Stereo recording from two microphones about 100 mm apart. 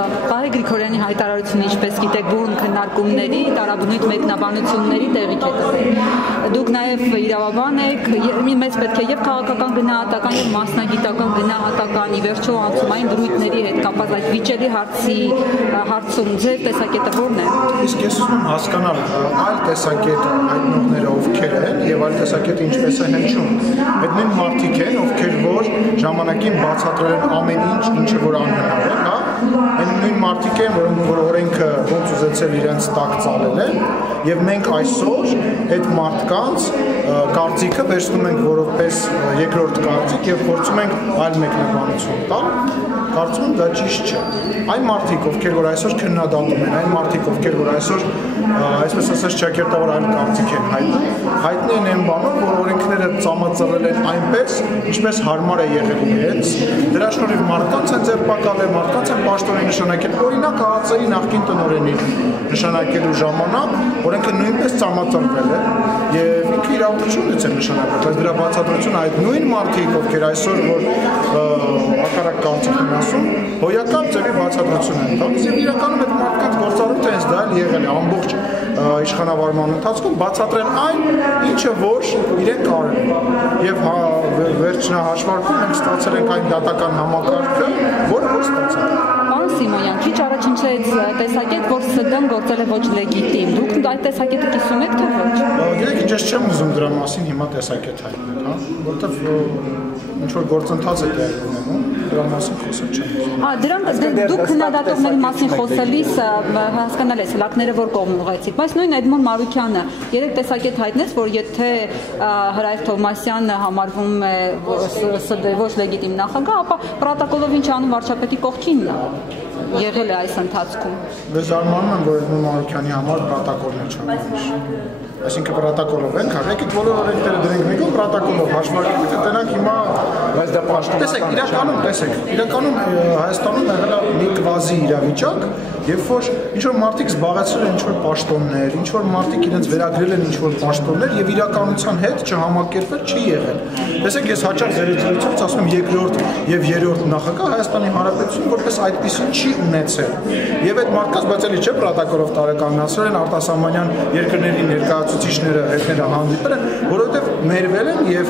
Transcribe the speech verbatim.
Վահե Գրիգորյանի հայտարարությունը ինչպես գիտեք բուրըն քննարկումների, տարաբնույթ մեկնաբանությունների տեղիք է տվել։ Դուք նաև իրավաբան եք, մեզ պետք է եւ քաղաքական գնահատական եւ մասնագիտական գնահատական ի վերջո անցումային դրույթների հետ կապված այդ վիճելի հարցի հարցում ձեր տեսակետը ո՞րն է։ Իսկ ես ուզում եմ հասկանալ այլ տեսակետ հայտնողները ովքեր են եւ այլ տեսակետը ինչպես է հնչում։ Այդ նույն մարդիկ են, ովքեր որ ժամանակին բացատրել են ամեն ինչ, ինչը որ անհնար է, հա։ Այն նույն մարդիկ են, որոնք որ օրենքը ոնց ուզեցել իրենց տակ ծալել են, եւ մենք այսօր այդ մարդկանց կարծիքը վերցնում ենք որպես երկրորդ կարծիք եւ փորձում ենք այլ մեկնաբանություն տալ։ Կարծում եմ դա ճիշտ չէ։ Այն մարդիկ, ովքեր որ այսօր քննադատում են, այն մարդիկ, ովքեր որ այսօր այսպես ասած ճակերտավոր այլ կարծիք են հայտնում, հայտնի են այն բանով, որ օրենքները ծամածրել են այնպես, ինչպես հարմար է եղել իրենց։ Դրա շնորհիվ մարդկանց են ձերբակալել, մարդկանց են պաշտոնի նշանակել, օրինակ ԱԱԾ-ի նախկին տնօրենի նշանակելու ժամանակ օրենքը նույնպես ծամածրվել է եւ ինքը իրավունքությունից է նշանակվել, բայց դրա բացատրությունը այդ նույն մարդիկ, ովքեր այսօր որ հակառակ կարծիք են ասում, հոյակապ ձևի բացատրություն են տալիս եւ իրականում այդ մարդկանց գործառույթը հենց դա էլ եղել է ամբողջ իշխանավարման ընթացքում բացատրել այն, ինչը որ իրենք արել են եւ վերջնահաշվարկում մենք ստացել ենք այն դատական համակարգը, որը որ ստացել ենք։ Պարոն Սիմոնյան, քիչ առաջ հնչեց տեսակետ, որ ՍԴ-ն գործել է ոչ լեգիտիմ։ Դուք այդ տեսակետը կիսում եք թե ոչ։ Գիտեք, ինչ չեմ ուզում դրա մասին հիմա տեսակետ հայտնել, հա, որովհետեւ ինչ որ գործընթաց է տեղի ունենում, դրա մասին խոսել չեմ։ Հա, դրանք դուք քննադատողների մասին խոսելիս հասկանալ եք լակները որ կողմ ուղղեցիք, բայց նույն Էդմոն Մարուքյանը երեք տեսակետ հայտնեց, որ եթե Հրայր Թովմասյանը համարվում է ՍԴ ոչ լեգիտիմ նախագահ, ապա պրոտոկոլով ինչ անում վարչապետի կողքինն է եղել է այս ընթացքում։ Ես զարմանում եմ, որ Էդմոն Մարուքյանի համար պրոտոկոլն է չափել։ Այսինքն պրոտոկոլով ենք, եկեք բոլոր օրենքները դրենք մի կողմ պրոտոկոլով հաշվարկենք, տենանք հիմա բայց դա պաշտպանում։ Տեսեք, իրականում, տեսեք, իրականում Հայաստանում եղել է մի կվազի իրավիճակ, երբ որ ինչ որ մարդիկ զբաղեցրել են ինչ որ պաշտոններ, ինչ որ մարդիկ իրենց վերագրել են ինչ որ պաշտոններ եւ իրականության հետ չհամակերպել չի եղել։ Տեսեք, ես հաճախ զերծությունից ասում եմ երկրորդ եւ երրորդ նախագահ Հայաստանի Հանրապետություն որպես այդպեսին չի ունեցել։ Եվ այդ մարդկանց բայց էլի չէ պրոտոկոլով տարեկանգնացրել են արտասահմանյան երկրների ներկայացուցիչները, հետները հանդիպել են, որովհետեւ մերվել են եւ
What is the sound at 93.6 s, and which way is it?
A woman's voice, 65° left (ahead or behind).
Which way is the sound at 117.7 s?
50° left (ahead or behind).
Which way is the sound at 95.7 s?
5° left (ahead or behind).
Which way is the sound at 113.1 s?
35° left (ahead or behind).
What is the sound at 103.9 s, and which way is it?
Speech, 30° left (ahead or behind).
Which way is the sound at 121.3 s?
5° left (ahead or behind).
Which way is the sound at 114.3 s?
50° left (ahead or behind).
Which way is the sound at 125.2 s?
5° left (ahead or behind).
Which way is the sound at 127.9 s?
5° left (ahead or behind).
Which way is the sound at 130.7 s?
10° left (ahead or behind).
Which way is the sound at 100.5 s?
5° left (ahead or behind).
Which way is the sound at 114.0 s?
35° left (ahead or behind).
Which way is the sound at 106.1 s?
50° left (ahead or behind).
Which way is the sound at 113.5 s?
50° left (ahead or behind).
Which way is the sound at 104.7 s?
45° left (ahead or behind).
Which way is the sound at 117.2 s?
35° left (ahead or behind).